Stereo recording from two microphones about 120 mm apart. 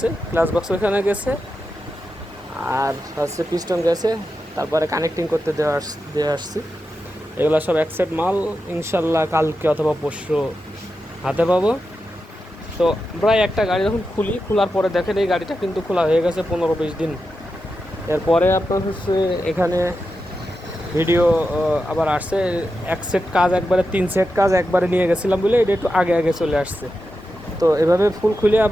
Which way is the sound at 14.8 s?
Centre (ahead or behind).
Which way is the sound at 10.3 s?
Centre (ahead or behind).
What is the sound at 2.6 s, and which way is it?
Speech, 20° right (ahead or behind).